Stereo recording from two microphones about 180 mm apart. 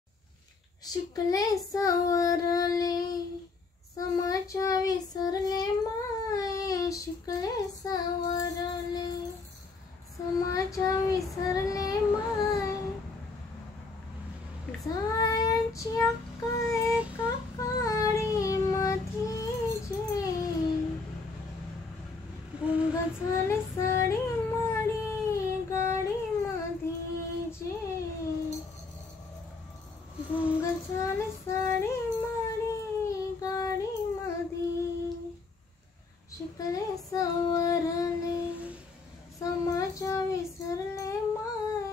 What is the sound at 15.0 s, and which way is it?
Child singing, 20° left (ahead or behind).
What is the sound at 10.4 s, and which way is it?
Child singing, 20° left (ahead or behind).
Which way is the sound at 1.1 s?
20° left (ahead or behind).